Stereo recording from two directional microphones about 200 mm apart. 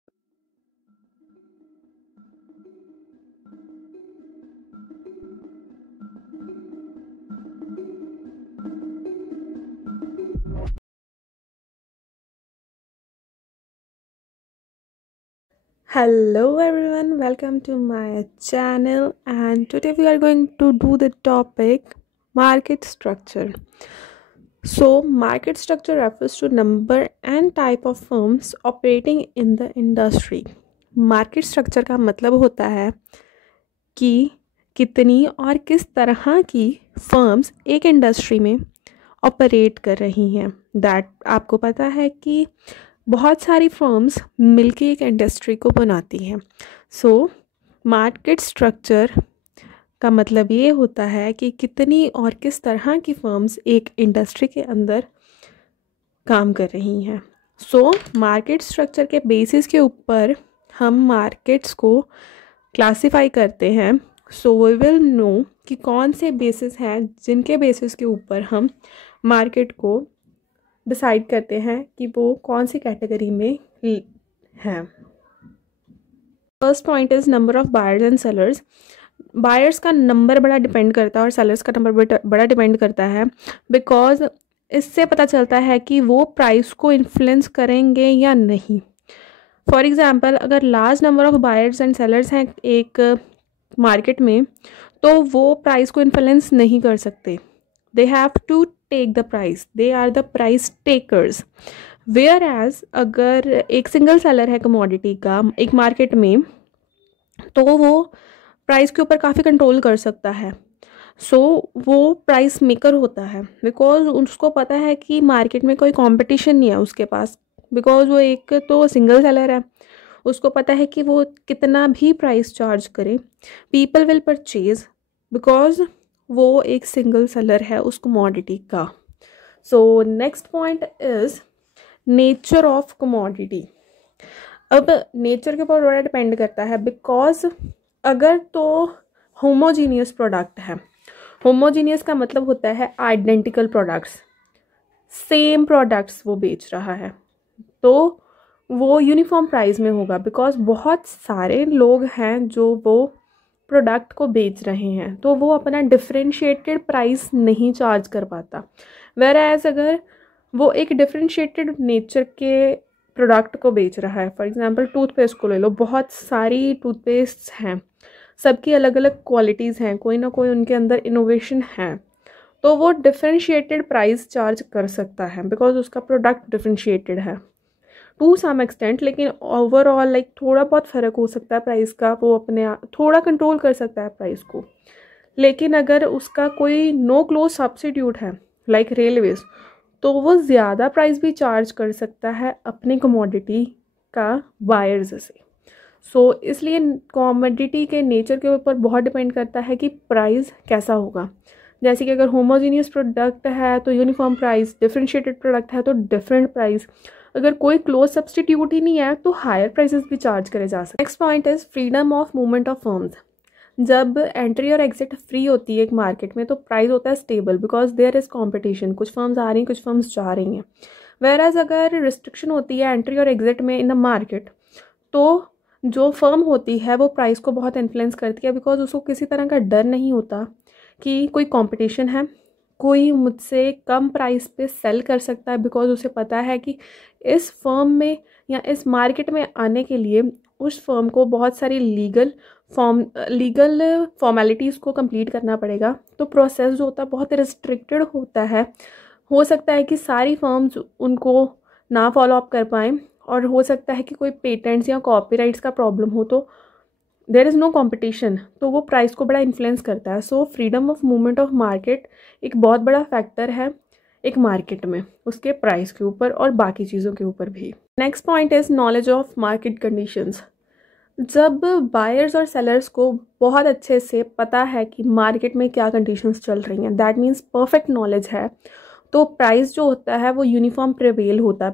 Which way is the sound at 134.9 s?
20° left (ahead or behind).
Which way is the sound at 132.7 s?
20° left (ahead or behind).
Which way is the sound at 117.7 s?
40° left (ahead or behind).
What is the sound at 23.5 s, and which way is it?
Gasp, 35° left (ahead or behind).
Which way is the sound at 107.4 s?
45° left (ahead or behind).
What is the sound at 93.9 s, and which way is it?
A woman's voice, 45° left (ahead or behind).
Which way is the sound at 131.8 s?
30° left (ahead or behind).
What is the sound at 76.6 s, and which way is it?
Speech, 20° left (ahead or behind).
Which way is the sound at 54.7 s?
30° left (ahead or behind).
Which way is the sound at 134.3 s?
40° left (ahead or behind).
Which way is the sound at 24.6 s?
35° left (ahead or behind).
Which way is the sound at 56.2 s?
30° left (ahead or behind).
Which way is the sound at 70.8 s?
10° left (ahead or behind).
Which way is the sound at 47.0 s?
55° left (ahead or behind).